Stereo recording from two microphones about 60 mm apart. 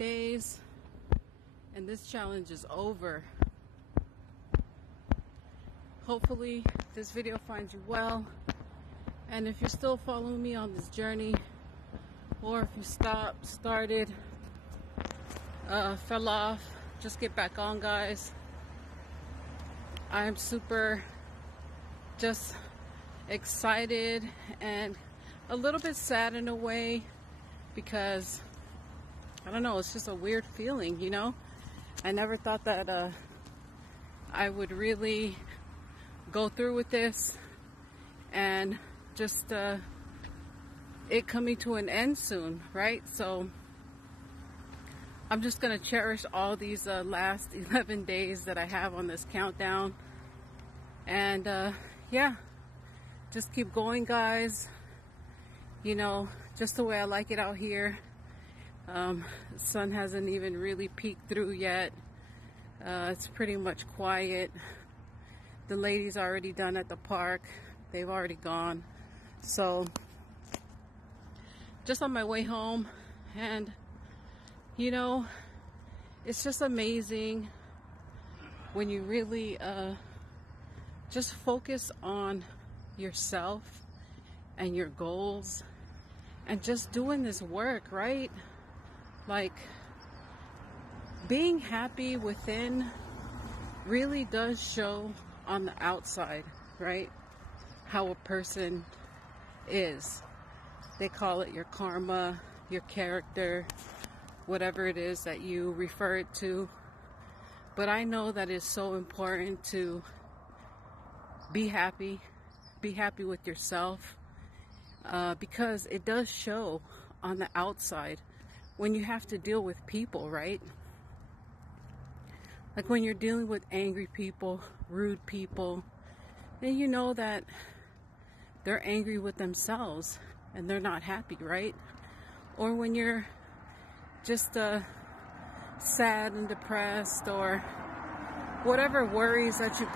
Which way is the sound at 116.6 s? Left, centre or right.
Right.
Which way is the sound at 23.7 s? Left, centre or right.
Centre.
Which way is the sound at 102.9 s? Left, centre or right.
Right.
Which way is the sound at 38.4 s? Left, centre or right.
Right.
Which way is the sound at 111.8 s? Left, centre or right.
Centre.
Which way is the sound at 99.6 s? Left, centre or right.
Right.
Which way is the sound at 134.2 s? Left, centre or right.
Right.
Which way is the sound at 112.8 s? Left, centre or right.
Centre.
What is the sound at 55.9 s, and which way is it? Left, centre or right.
Speech, right.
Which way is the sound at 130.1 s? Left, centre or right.
Centre.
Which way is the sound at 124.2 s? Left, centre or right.
Centre.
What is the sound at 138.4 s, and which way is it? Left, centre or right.
Vehicle, centre.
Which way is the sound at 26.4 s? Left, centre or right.
Right.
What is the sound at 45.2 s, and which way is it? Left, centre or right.
Speech, centre.